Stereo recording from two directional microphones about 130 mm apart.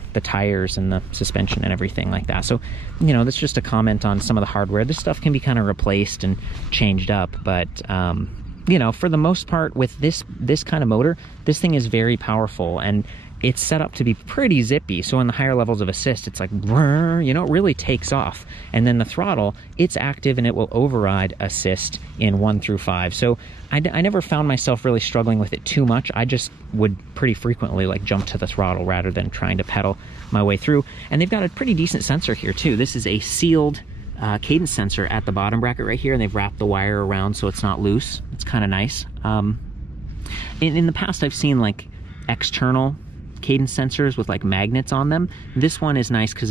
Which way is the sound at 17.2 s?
15° left (ahead or behind).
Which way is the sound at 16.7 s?
35° left (ahead or behind).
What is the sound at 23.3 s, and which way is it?
Speech, 20° left (ahead or behind).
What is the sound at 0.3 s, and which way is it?
Speech, 25° left (ahead or behind).